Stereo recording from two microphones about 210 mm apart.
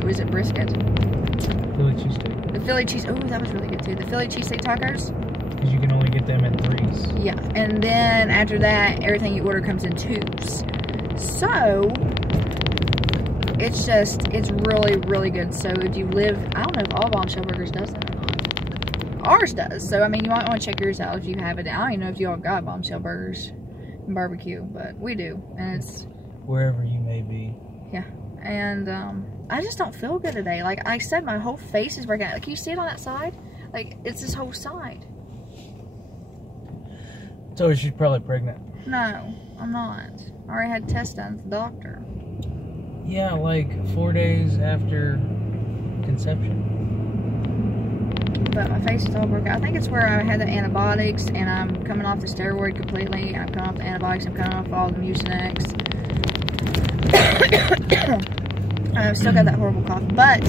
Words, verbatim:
Or is it brisket? Philly cheesesteak. The Philly cheese. Oh, that was really good too. The Philly cheesesteak tacos. Because you can only get them in threes. Yeah, and then after that, everything you order comes in twos. So it's just, it's really, really good. So if you live, I don't know if all Bombshell Burgers does that or not. Ours does. So I mean, you might want to check yours out if you have it. I don't even know if you all got Bombshell Burgers and barbecue, but we do, and it's wherever you may be. Yeah. And um, I just don't feel good today. Like I said, my whole face is breaking out. Like, can you see it on that side? Like, it's this whole side. So she's probably pregnant. No, I'm not. I already had tests done at the doctor. Yeah, like four days after conception. But my face is all broken. I think it's where I had the antibiotics, and I'm coming off the steroid completely. I'm coming off the antibiotics. I'm coming off all the Mucinex. I've still got that horrible cough, but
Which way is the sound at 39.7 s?
10° right (ahead or behind).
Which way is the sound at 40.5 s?
10° right (ahead or behind).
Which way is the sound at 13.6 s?
10° right (ahead or behind).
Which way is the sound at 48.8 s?
10° right (ahead or behind).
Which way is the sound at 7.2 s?
10° right (ahead or behind).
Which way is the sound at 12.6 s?
25° left (ahead or behind).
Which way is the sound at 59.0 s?
10° right (ahead or behind).